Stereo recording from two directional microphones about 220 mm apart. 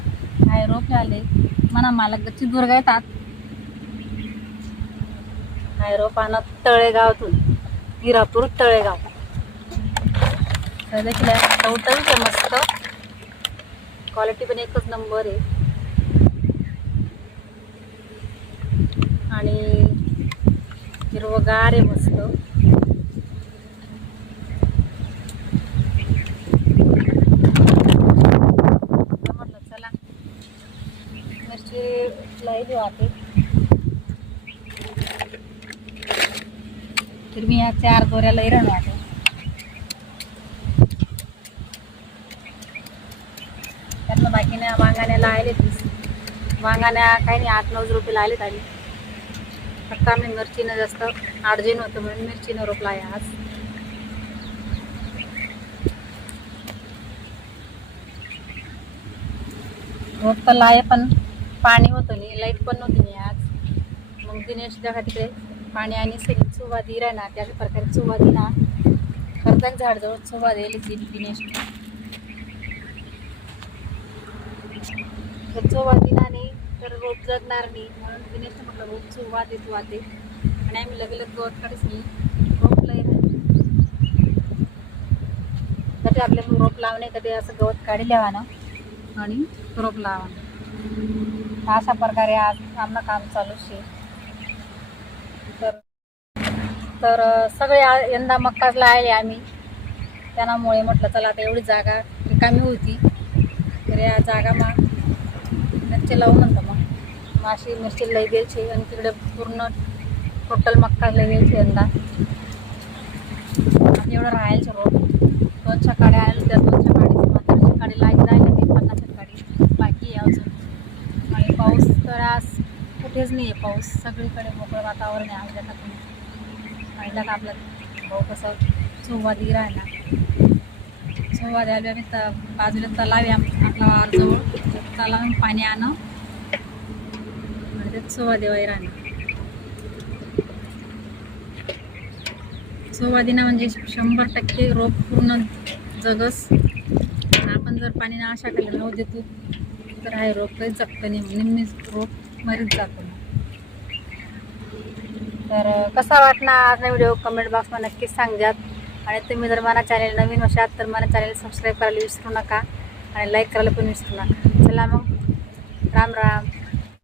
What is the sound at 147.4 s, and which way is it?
Speech, 50° right (ahead or behind).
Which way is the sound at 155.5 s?
35° right (ahead or behind).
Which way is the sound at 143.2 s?
50° right (ahead or behind).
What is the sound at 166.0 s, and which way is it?
Speech, 5° right (ahead or behind).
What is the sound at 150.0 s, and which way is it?
Speech, 50° right (ahead or behind).